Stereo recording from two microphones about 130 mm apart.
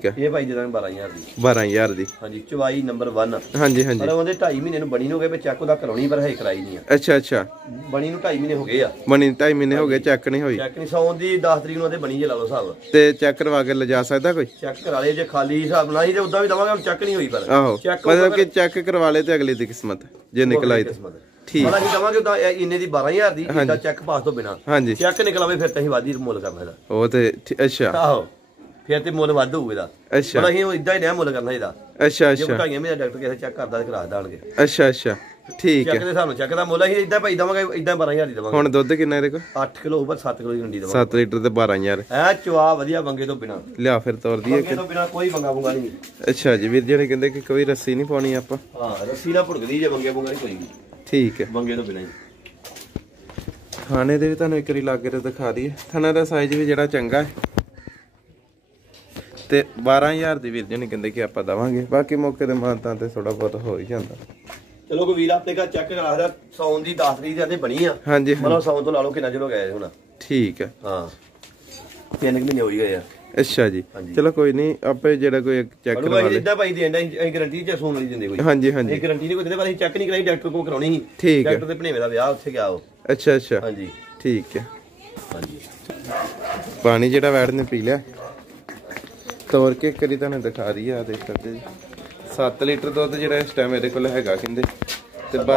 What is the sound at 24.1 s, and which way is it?
Speech, 15° right (ahead or behind).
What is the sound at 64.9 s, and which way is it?
A man's voice, 55° left (ahead or behind).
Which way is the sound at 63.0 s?
5° right (ahead or behind).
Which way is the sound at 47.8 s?
10° right (ahead or behind).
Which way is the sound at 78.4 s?
5° right (ahead or behind).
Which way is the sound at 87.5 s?
20° right (ahead or behind).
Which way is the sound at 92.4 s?
10° right (ahead or behind).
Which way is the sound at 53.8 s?
5° right (ahead or behind).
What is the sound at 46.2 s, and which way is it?
Speech, 5° right (ahead or behind).